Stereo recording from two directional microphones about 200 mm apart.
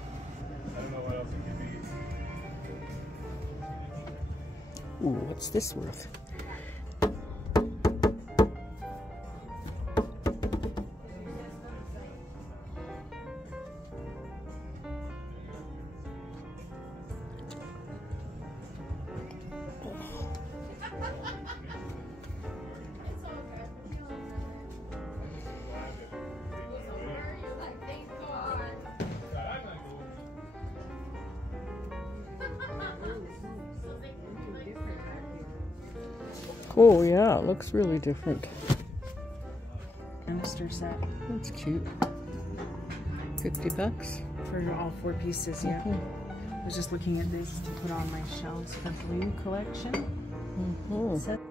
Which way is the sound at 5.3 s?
20° left (ahead or behind).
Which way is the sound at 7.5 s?
20° left (ahead or behind).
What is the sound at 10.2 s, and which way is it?
Music, 20° left (ahead or behind).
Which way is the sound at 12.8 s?
Centre (ahead or behind).